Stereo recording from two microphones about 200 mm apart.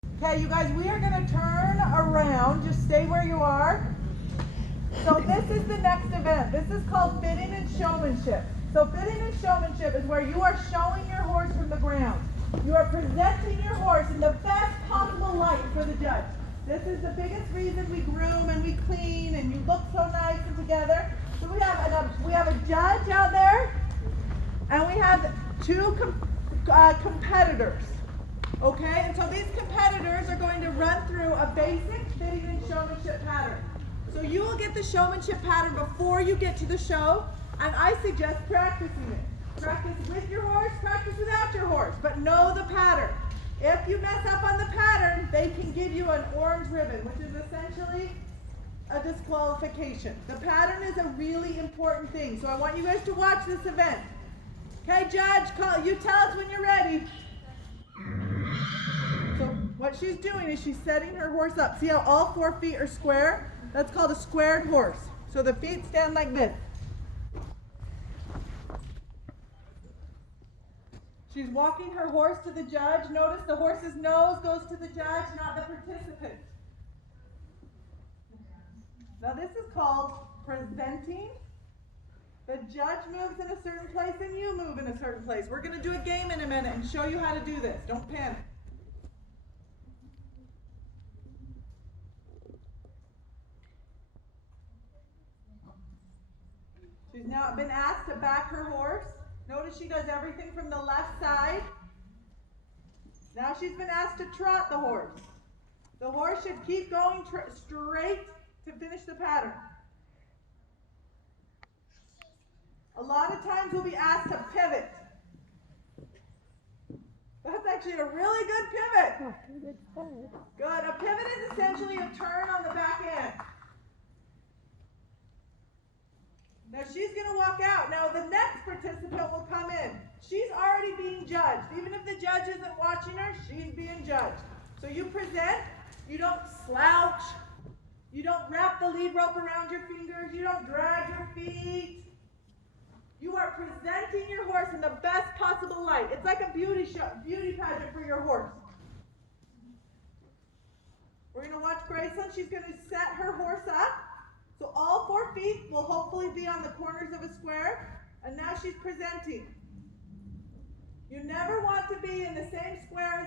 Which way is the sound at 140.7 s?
60° left (ahead or behind).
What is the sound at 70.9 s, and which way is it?
A woman's voice, 60° left (ahead or behind).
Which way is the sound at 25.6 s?
60° left (ahead or behind).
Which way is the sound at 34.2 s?
60° left (ahead or behind).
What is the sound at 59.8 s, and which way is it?
A woman's voice, 60° left (ahead or behind).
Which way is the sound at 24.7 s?
55° left (ahead or behind).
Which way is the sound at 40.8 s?
60° left (ahead or behind).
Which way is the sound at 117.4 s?
60° left (ahead or behind).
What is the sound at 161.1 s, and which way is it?
A woman's voice, 55° left (ahead or behind).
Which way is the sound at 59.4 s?
60° left (ahead or behind).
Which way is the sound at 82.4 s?
60° left (ahead or behind).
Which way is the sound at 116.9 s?
50° left (ahead or behind).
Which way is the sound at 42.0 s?
60° left (ahead or behind).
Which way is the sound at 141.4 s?
60° left (ahead or behind).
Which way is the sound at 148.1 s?
55° left (ahead or behind).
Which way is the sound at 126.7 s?
60° left (ahead or behind).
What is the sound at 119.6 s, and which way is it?
Speech, 10° right (ahead or behind).